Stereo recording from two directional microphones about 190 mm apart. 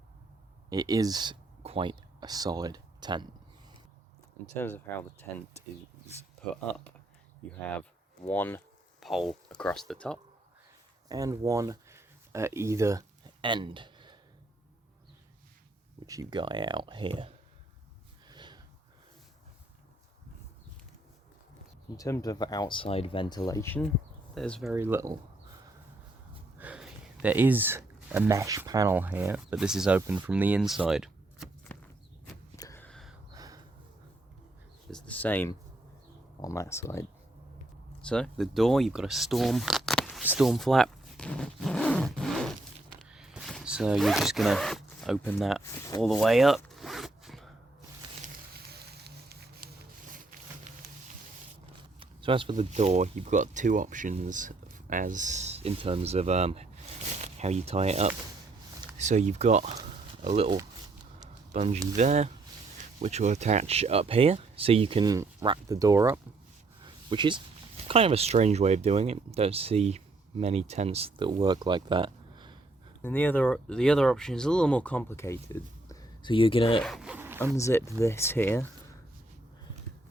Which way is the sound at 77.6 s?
15° left (ahead or behind).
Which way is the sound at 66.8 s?
25° right (ahead or behind).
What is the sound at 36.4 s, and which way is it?
Speech, 15° left (ahead or behind).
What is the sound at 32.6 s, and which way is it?
Gasp, 15° left (ahead or behind).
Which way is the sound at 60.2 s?
30° right (ahead or behind).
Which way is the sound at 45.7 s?
15° left (ahead or behind).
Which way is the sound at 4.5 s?
10° left (ahead or behind).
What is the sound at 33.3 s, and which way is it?
Gasp, 20° right (ahead or behind).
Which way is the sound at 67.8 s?
30° right (ahead or behind).